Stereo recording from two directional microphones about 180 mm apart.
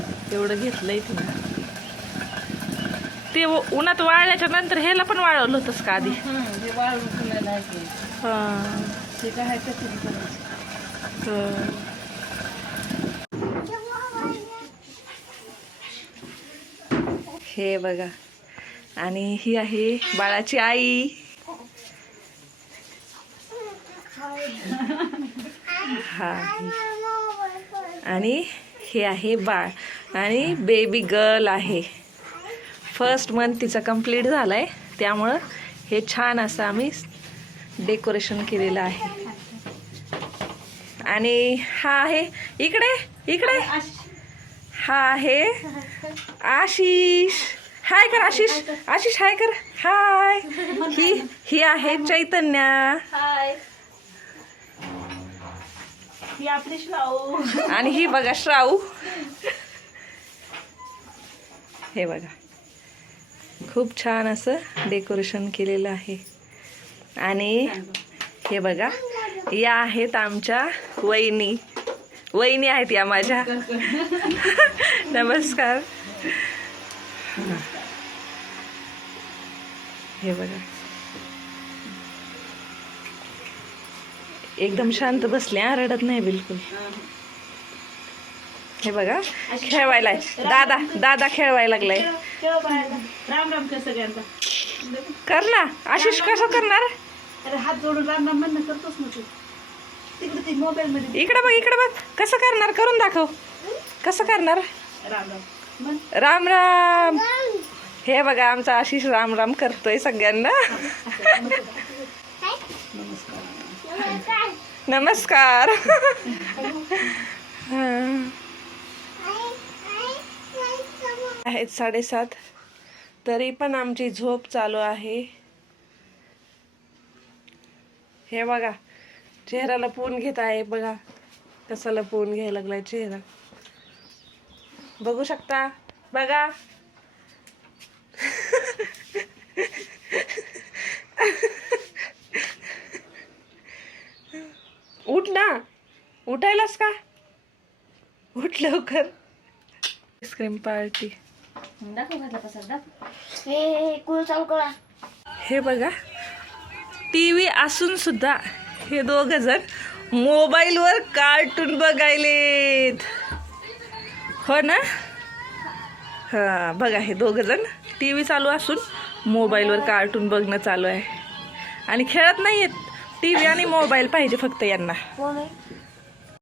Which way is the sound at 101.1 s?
5° left (ahead or behind).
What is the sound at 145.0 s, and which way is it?
Speech, 5° left (ahead or behind).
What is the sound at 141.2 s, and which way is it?
A woman's voice, 5° left (ahead or behind).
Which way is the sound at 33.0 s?
Centre (ahead or behind).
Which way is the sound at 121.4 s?
10° left (ahead or behind).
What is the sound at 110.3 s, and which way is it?
Speech, 15° left (ahead or behind).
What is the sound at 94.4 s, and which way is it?
Speech, 35° right (ahead or behind).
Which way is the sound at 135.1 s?
5° right (ahead or behind).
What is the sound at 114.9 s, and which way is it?
A woman's voice, 15° left (ahead or behind).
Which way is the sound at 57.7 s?
Centre (ahead or behind).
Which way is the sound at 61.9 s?
Centre (ahead or behind).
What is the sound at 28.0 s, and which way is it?
A woman's voice, centre (ahead or behind).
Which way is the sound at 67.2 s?
Centre (ahead or behind).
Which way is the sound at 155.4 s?
Centre (ahead or behind).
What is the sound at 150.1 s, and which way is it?
Speech, 5° left (ahead or behind).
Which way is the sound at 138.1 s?
Centre (ahead or behind).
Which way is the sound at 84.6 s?
Centre (ahead or behind).